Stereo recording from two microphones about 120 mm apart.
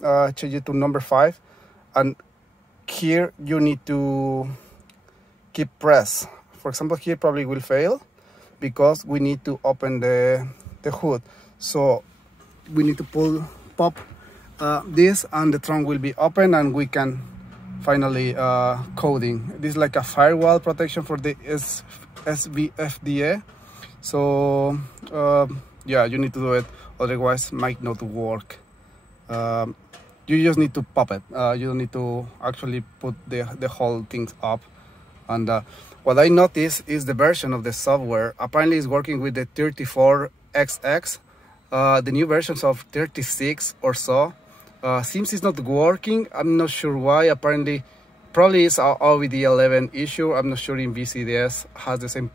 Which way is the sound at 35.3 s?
5° left (ahead or behind).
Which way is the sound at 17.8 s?
5° left (ahead or behind).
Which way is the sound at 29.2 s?
Centre (ahead or behind).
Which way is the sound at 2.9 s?
5° left (ahead or behind).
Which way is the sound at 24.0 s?
5° left (ahead or behind).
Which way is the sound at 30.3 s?
10° left (ahead or behind).